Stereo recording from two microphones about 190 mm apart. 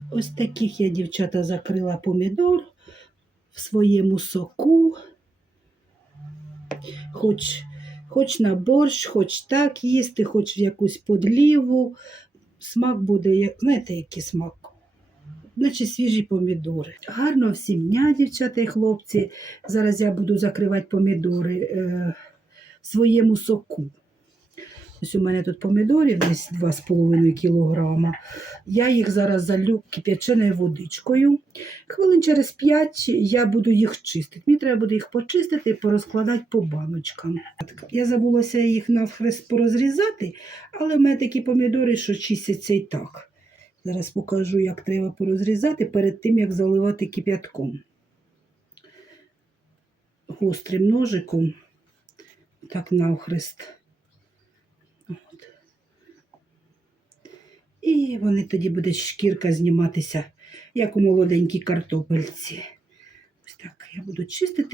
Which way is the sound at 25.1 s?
20° left (ahead or behind).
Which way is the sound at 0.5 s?
65° left (ahead or behind).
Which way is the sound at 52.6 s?
20° left (ahead or behind).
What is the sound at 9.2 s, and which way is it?
Speech, 70° left (ahead or behind).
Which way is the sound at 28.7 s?
15° left (ahead or behind).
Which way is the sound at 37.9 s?
20° left (ahead or behind).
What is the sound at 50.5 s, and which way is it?
Speech, 20° left (ahead or behind).